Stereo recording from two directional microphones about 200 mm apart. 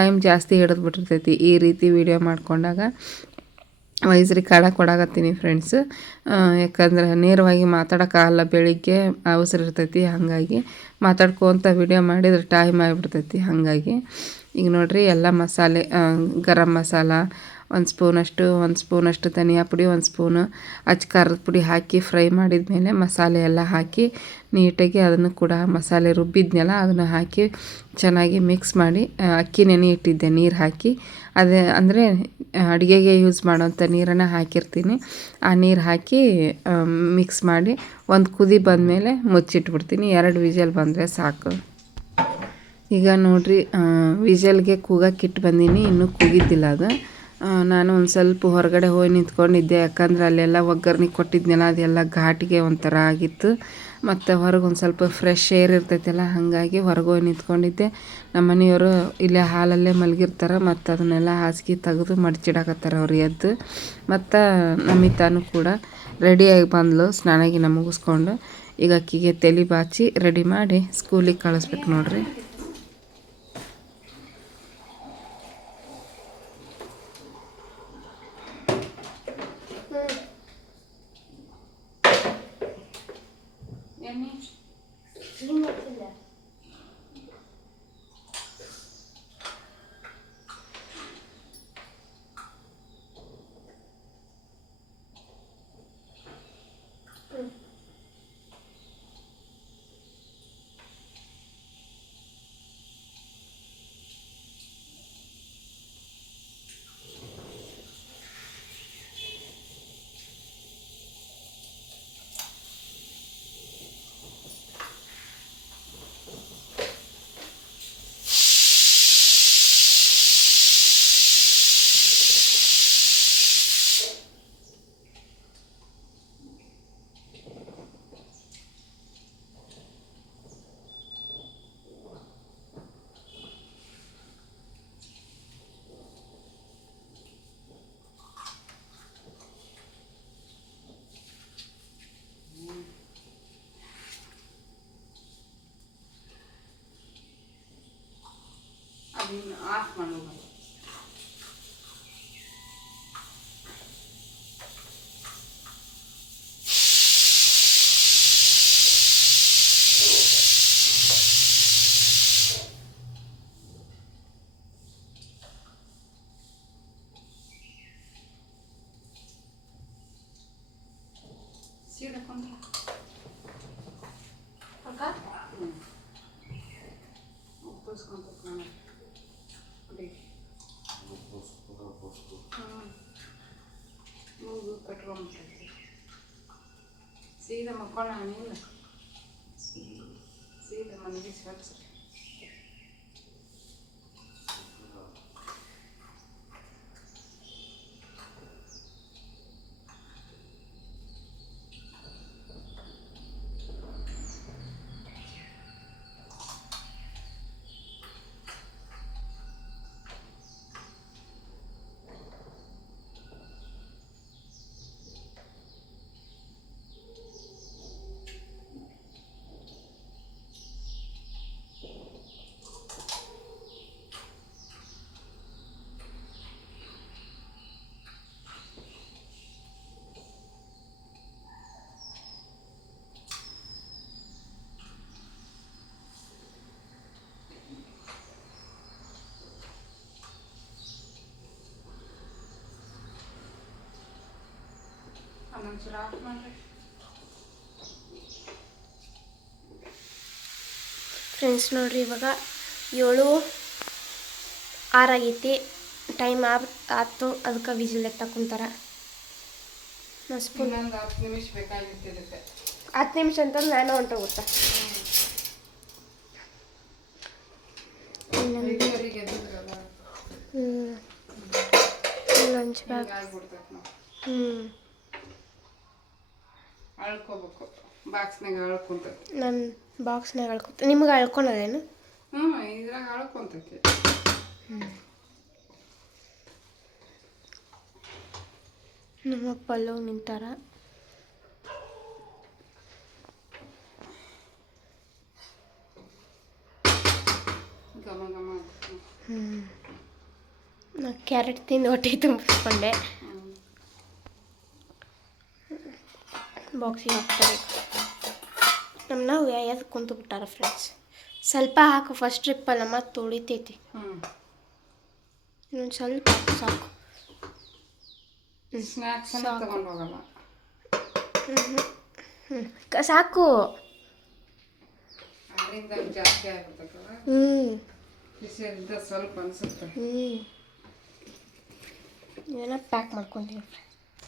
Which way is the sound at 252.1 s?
5° right (ahead or behind).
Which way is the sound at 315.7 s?
5° left (ahead or behind).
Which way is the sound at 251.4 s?
5° left (ahead or behind).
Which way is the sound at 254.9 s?
Centre (ahead or behind).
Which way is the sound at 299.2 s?
15° left (ahead or behind).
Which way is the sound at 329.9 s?
25° left (ahead or behind).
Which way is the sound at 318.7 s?
Centre (ahead or behind).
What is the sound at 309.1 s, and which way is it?
Speech, 5° left (ahead or behind).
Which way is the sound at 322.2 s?
5° left (ahead or behind).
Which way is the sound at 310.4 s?
Centre (ahead or behind).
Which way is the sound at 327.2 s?
25° left (ahead or behind).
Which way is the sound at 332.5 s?
10° left (ahead or behind).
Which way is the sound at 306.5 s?
15° left (ahead or behind).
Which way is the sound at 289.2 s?
10° left (ahead or behind).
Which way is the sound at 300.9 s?
5° right (ahead or behind).